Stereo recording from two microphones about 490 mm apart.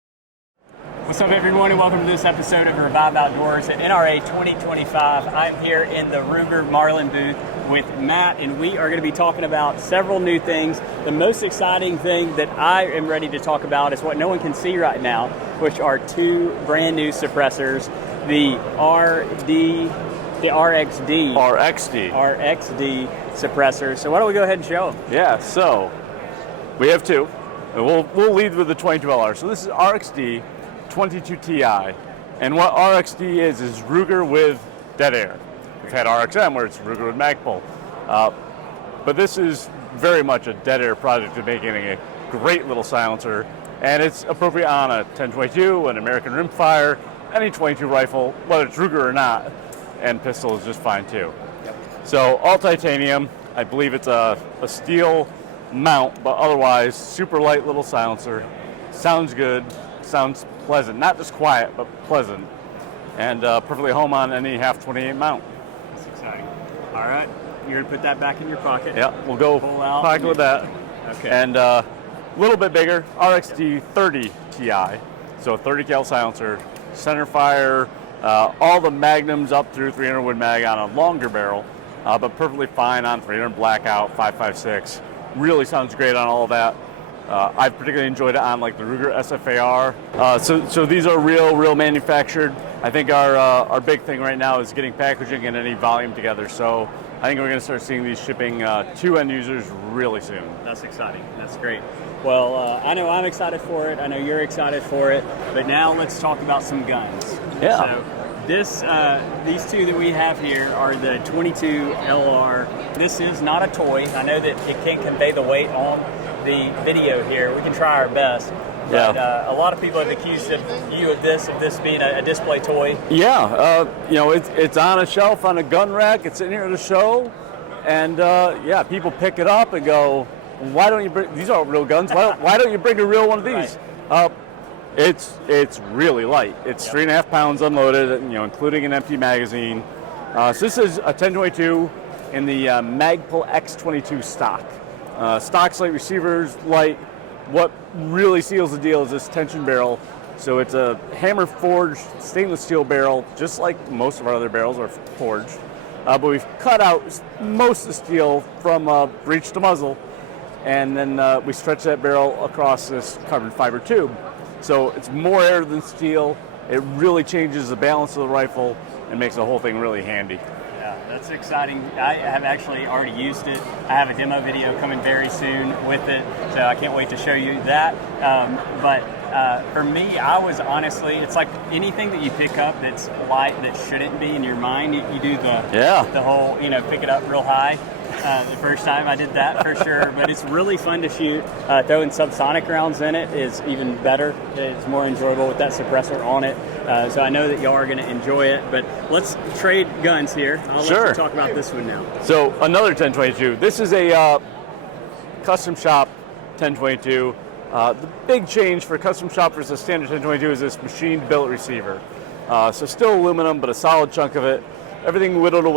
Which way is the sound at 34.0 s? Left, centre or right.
Right.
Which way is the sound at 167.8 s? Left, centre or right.
Right.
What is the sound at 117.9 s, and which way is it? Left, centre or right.
Speech, left.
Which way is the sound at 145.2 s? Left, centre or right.
Right.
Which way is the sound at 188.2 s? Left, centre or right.
Left.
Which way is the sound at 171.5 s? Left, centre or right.
Left.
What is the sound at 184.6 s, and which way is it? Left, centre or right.
Speech, left.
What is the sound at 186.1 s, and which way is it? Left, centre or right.
A man's voice, left.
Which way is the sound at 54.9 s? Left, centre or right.
Right.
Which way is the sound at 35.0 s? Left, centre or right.
Right.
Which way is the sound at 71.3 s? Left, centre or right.
Right.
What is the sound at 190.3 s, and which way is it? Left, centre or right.
Speech, left.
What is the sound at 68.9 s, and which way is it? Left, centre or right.
Speech, right.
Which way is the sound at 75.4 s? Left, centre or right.
Right.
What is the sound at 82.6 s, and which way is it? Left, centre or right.
Speech, right.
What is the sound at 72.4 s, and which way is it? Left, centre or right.
Speech, right.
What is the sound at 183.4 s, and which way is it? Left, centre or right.
Speech, left.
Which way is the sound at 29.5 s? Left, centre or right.
Right.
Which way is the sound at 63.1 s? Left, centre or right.
Right.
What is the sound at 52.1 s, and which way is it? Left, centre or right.
A man's voice, right.